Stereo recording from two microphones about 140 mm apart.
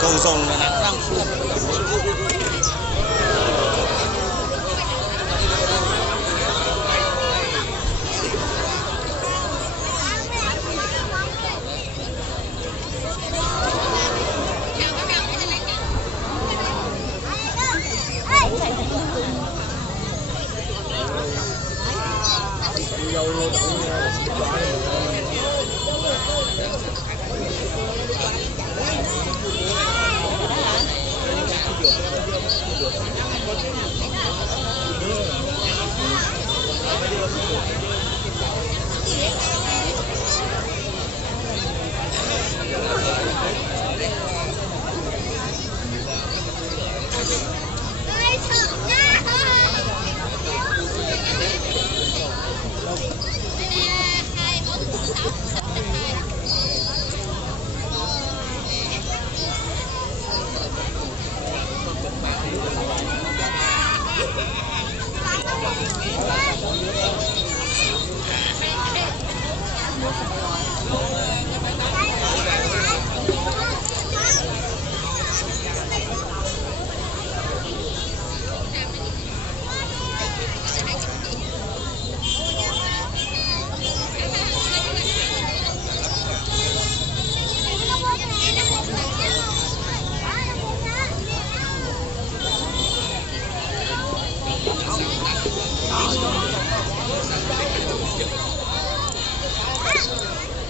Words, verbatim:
ส่งๆนะนั่ง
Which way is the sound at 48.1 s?
90° right.